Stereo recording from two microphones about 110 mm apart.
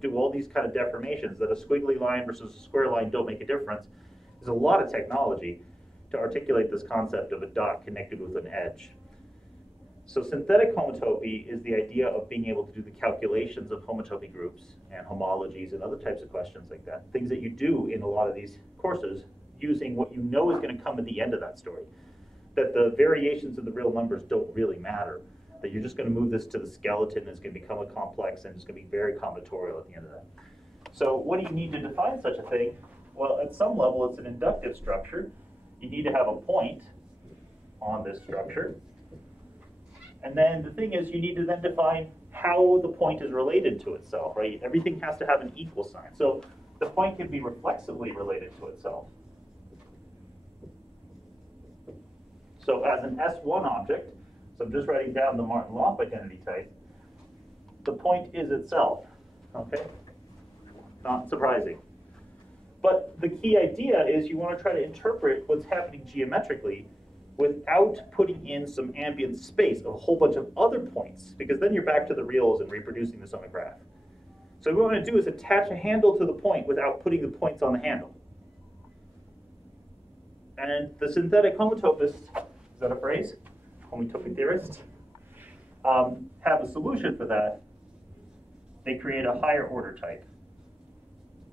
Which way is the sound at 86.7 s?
10° right (ahead or behind).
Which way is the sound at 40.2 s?
15° right (ahead or behind).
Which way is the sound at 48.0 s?
20° right (ahead or behind).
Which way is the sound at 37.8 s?
10° right (ahead or behind).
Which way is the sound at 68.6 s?
5° left (ahead or behind).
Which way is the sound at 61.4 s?
25° left (ahead or behind).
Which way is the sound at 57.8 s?
5° right (ahead or behind).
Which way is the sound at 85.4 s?
5° right (ahead or behind).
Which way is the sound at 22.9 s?
5° left (ahead or behind).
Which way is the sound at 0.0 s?
5° left (ahead or behind).